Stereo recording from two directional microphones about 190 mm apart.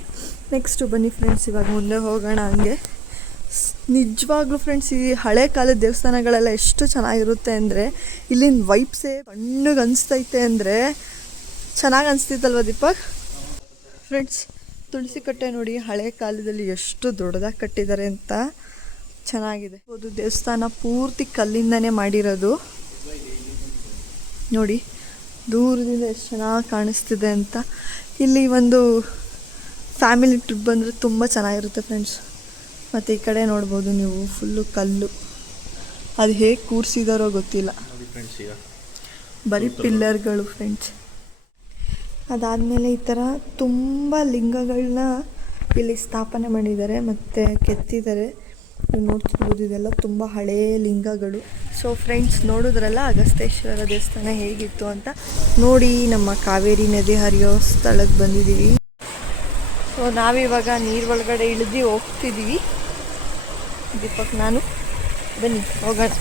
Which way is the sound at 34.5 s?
25° right (ahead or behind).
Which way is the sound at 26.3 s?
15° right (ahead or behind).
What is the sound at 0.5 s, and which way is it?
Speech, 20° right (ahead or behind).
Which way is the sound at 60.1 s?
5° right (ahead or behind).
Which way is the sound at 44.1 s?
15° right (ahead or behind).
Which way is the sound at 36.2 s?
35° right (ahead or behind).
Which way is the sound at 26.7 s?
5° right (ahead or behind).